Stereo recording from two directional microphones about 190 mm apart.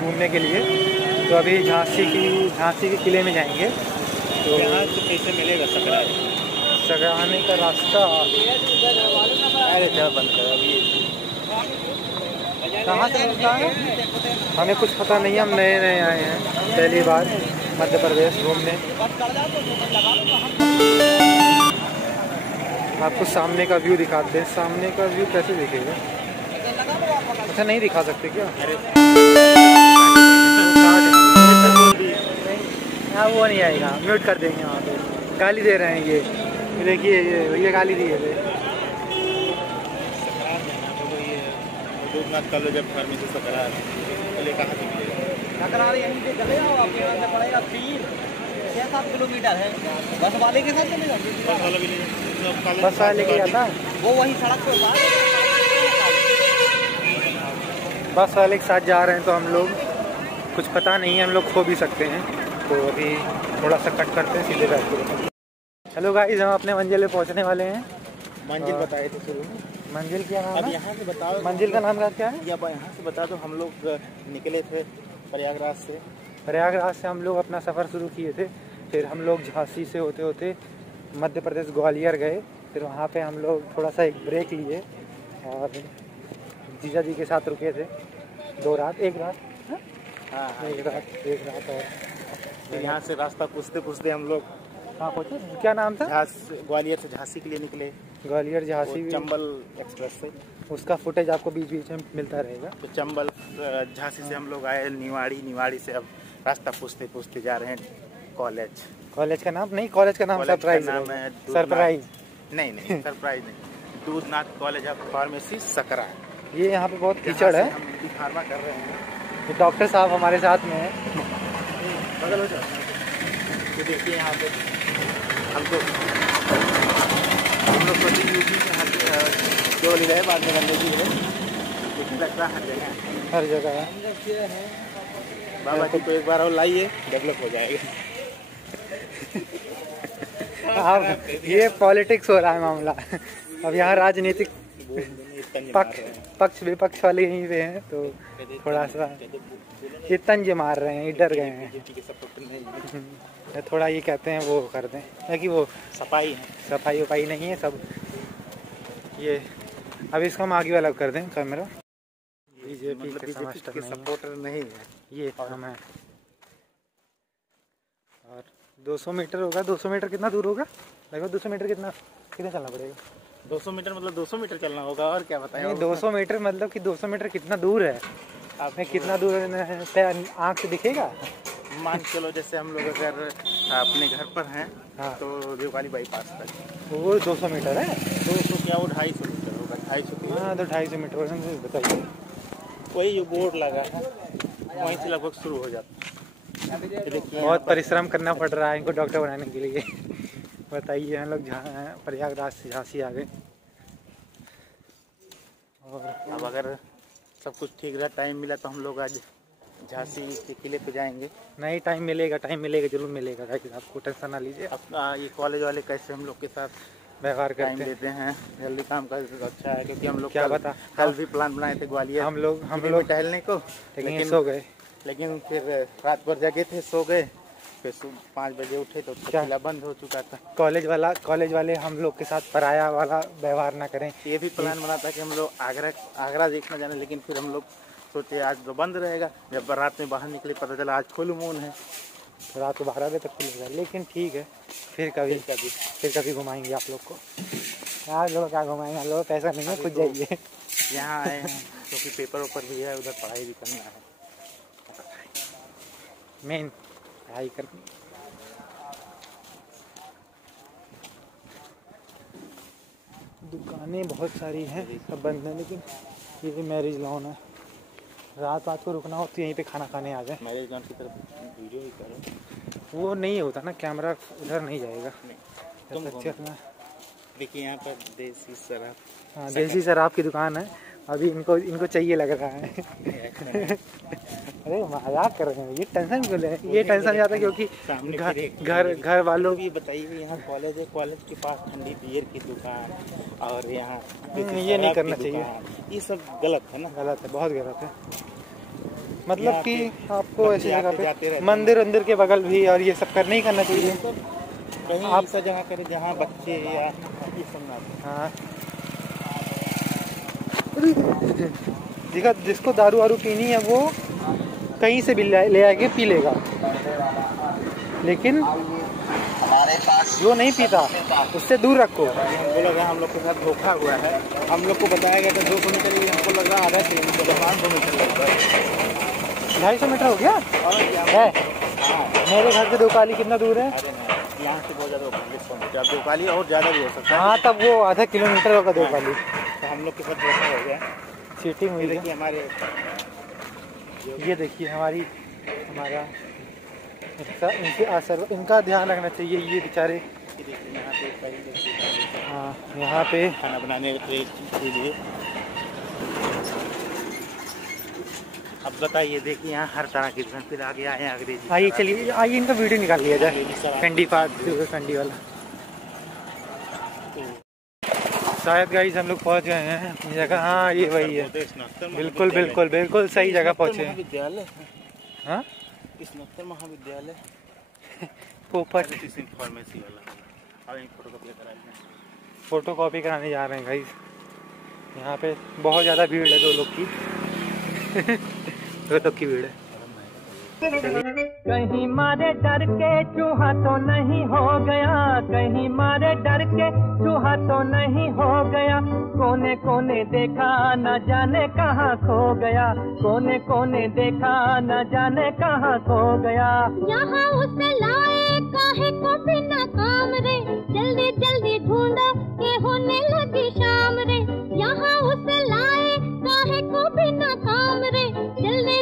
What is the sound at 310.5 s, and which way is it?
Horse, 20° left (ahead or behind).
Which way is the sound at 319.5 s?
50° left (ahead or behind).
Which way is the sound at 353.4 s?
35° left (ahead or behind).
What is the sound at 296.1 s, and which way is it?
Speech, 35° left (ahead or behind).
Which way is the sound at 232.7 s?
5° right (ahead or behind).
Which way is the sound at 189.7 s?
20° left (ahead or behind).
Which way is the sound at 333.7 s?
30° left (ahead or behind).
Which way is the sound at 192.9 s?
30° left (ahead or behind).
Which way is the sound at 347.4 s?
10° right (ahead or behind).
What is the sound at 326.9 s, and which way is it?
Speech, 50° left (ahead or behind).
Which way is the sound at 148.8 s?
5° left (ahead or behind).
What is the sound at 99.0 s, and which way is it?
Speech, 20° left (ahead or behind).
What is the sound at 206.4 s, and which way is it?
Speech, 15° left (ahead or behind).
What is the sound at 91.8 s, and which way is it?
Speech, 75° left (ahead or behind).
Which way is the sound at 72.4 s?
20° left (ahead or behind).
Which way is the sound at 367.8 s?
35° right (ahead or behind).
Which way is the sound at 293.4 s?
30° left (ahead or behind).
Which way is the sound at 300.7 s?
35° left (ahead or behind).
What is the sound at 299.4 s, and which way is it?
Speech, 30° left (ahead or behind).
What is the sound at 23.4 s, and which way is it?
Speech, 5° right (ahead or behind).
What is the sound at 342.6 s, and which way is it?
Speech, 20° left (ahead or behind).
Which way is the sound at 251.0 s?
5° left (ahead or behind).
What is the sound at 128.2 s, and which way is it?
Vehicle, 60° left (ahead or behind).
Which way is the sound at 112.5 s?
20° left (ahead or behind).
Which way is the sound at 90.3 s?
20° left (ahead or behind).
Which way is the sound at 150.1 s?
5° left (ahead or behind).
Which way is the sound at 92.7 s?
20° left (ahead or behind).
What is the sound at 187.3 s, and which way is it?
Speech, centre (ahead or behind).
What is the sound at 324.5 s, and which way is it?
Speech, 45° left (ahead or behind).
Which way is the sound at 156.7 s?
5° right (ahead or behind).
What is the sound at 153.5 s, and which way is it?
Speech, centre (ahead or behind).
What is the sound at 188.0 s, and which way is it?
Speech, 55° left (ahead or behind).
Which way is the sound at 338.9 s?
10° left (ahead or behind).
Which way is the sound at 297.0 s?
Centre (ahead or behind).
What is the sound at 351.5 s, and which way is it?
Speech, 60° left (ahead or behind).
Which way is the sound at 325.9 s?
60° left (ahead or behind).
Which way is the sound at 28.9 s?
Centre (ahead or behind).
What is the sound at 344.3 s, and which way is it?
Speech, 10° right (ahead or behind).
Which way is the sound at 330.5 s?
35° left (ahead or behind).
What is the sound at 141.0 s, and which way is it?
A man's voice, 55° left (ahead or behind).